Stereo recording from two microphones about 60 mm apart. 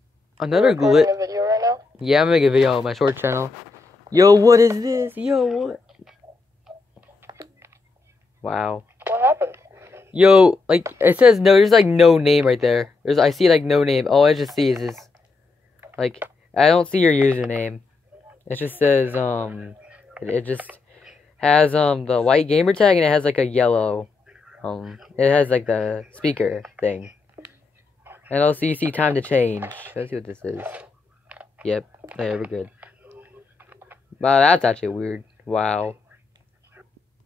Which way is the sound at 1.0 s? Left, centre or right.
Right.